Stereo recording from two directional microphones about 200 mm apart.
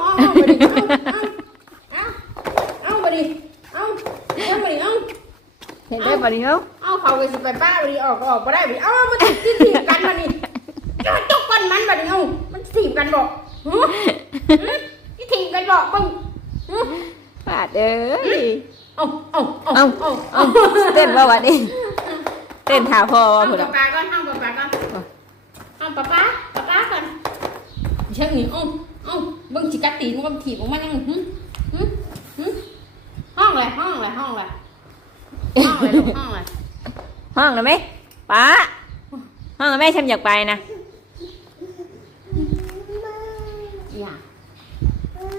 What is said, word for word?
เอาไปดิเอาเอาไปดิเอาเอาไปดิเอาเห็นได้ปะดิเอาเอาเขาไปสิไปป้าไปดิออกก็ออกก็ได้ไปเอามันตีถีบกันมาดิจะมาจกกันมันมาดิเอามันถีบกันบอกถีบกันบอกมึงปาดเอ้ยเอาเอาเอาเอาเอาเต้นว่าวะดิเต้นถาพอว่ะผู้ใดป้าก่อนห้องป้าก่อนห้องป้าป้าป้าป้าก่อนเช่นนี้เอาเอาเบิ้งจิกตีมันก็ถีบของมันยังหึหึหึห้องเลยห้องเลยห้องเลยห้องเลยลูกห้องเลยห้องเลยไหมป้าห้องเลยไหมฉันอยากไปนะ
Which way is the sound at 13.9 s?
10° left (ahead or behind).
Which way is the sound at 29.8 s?
25° right (ahead or behind).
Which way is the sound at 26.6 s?
30° right (ahead or behind).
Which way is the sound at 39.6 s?
Centre (ahead or behind).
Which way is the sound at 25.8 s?
30° right (ahead or behind).